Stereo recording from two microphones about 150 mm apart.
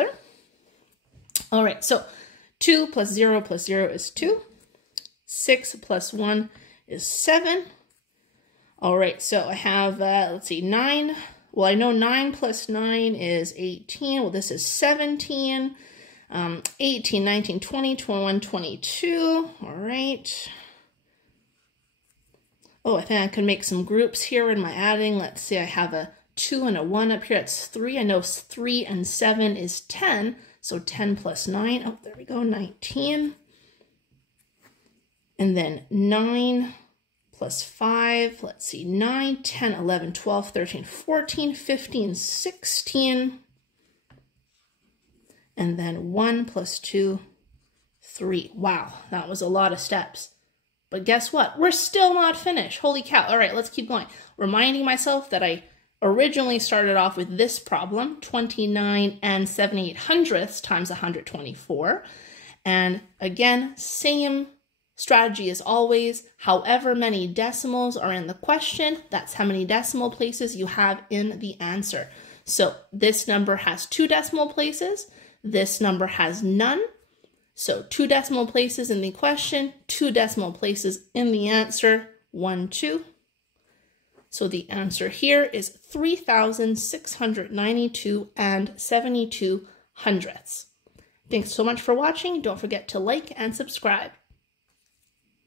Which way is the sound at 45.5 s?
60° left (ahead or behind).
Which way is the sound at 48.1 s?
60° left (ahead or behind).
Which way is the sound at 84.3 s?
55° left (ahead or behind).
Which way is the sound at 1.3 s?
50° left (ahead or behind).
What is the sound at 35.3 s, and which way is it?
Speech, 60° left (ahead or behind).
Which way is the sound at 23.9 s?
55° left (ahead or behind).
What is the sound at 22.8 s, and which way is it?
Speech, 60° left (ahead or behind).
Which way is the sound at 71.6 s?
55° left (ahead or behind).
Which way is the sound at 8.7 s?
55° left (ahead or behind).